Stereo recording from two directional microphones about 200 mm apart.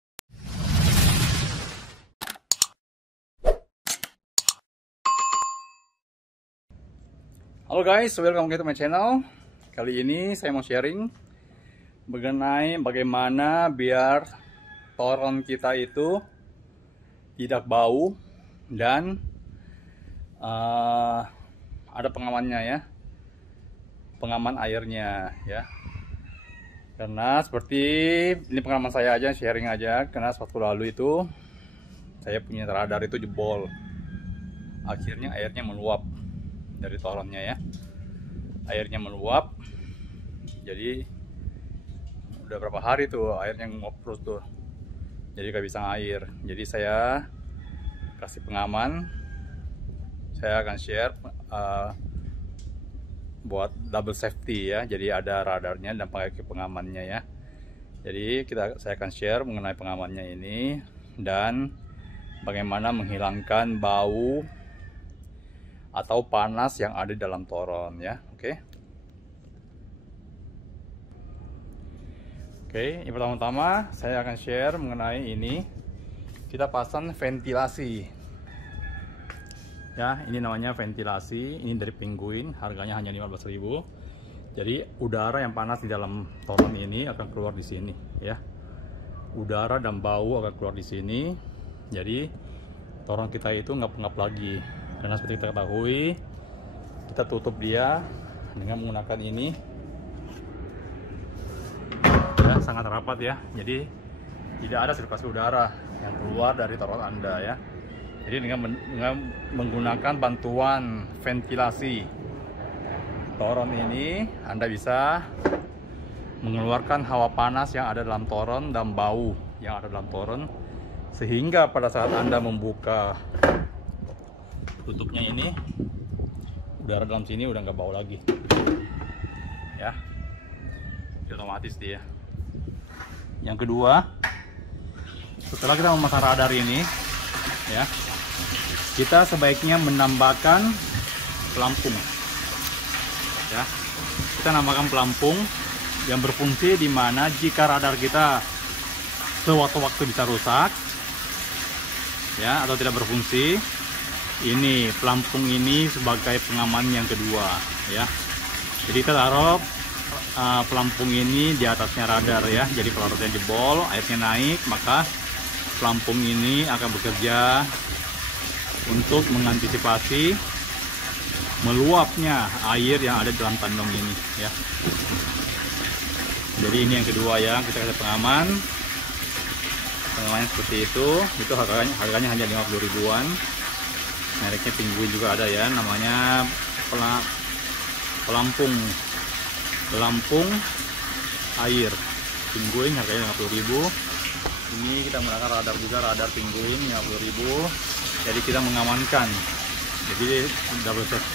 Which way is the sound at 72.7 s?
Centre (ahead or behind).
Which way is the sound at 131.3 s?
10° left (ahead or behind).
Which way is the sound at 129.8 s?
10° left (ahead or behind).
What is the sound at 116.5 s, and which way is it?
A man's voice, centre (ahead or behind).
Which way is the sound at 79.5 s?
10° left (ahead or behind).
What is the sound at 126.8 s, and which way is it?
Speech, 30° left (ahead or behind).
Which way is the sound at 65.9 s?
5° left (ahead or behind).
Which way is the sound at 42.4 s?
5° left (ahead or behind).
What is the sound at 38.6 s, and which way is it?
Speech, 5° left (ahead or behind).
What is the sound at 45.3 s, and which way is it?
Speech, 5° left (ahead or behind).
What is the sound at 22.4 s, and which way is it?
Speech, 5° left (ahead or behind).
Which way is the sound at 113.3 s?
10° left (ahead or behind).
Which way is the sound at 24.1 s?
10° left (ahead or behind).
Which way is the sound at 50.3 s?
5° left (ahead or behind).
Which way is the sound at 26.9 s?
10° left (ahead or behind).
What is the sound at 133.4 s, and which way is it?
Speech, 20° left (ahead or behind).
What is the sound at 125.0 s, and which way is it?
Speech, 25° left (ahead or behind).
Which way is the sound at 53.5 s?
5° left (ahead or behind).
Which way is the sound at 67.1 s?
5° left (ahead or behind).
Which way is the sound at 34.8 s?
5° left (ahead or behind).